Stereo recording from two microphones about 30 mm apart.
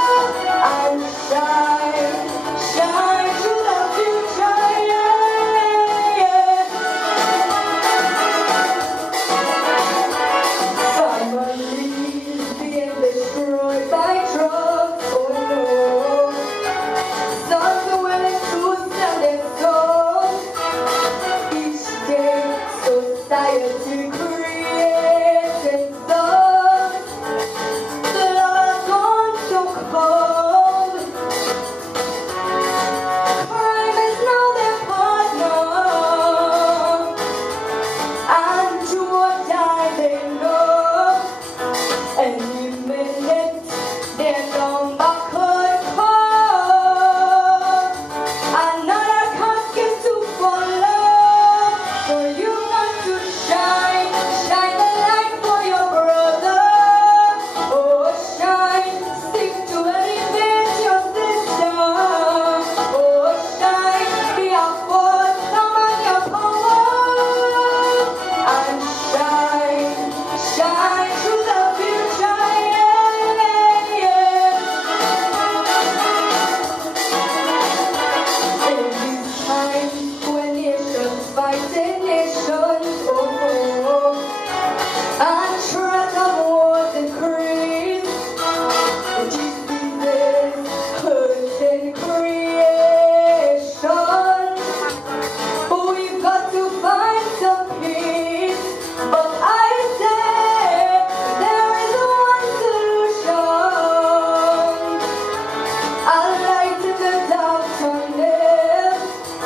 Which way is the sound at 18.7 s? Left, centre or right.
Centre.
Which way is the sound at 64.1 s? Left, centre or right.
Centre.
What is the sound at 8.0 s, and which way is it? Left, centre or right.
Music, centre.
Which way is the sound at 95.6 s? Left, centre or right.
Left.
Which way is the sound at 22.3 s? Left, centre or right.
Centre.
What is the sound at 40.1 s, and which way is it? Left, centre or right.
Music, centre.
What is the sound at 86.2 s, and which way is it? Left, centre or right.
Music, centre.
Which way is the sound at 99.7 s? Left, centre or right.
Left.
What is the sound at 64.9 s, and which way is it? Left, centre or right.
Music, left.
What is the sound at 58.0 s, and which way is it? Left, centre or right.
Music, centre.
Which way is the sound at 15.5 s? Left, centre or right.
Centre.